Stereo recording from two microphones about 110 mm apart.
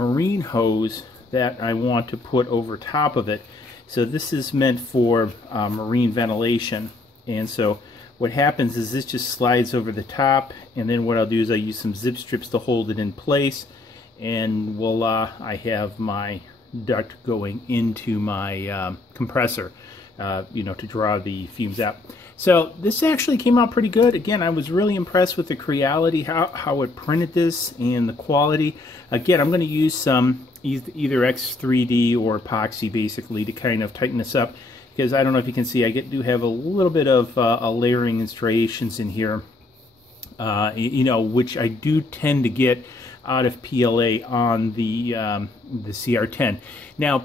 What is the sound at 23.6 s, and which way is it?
Speech, 35° left (ahead or behind).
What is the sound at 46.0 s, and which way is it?
Speech, 20° left (ahead or behind).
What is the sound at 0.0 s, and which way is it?
Speech, 30° left (ahead or behind).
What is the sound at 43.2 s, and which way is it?
Speech, 35° left (ahead or behind).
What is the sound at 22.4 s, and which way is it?
Speech, 20° left (ahead or behind).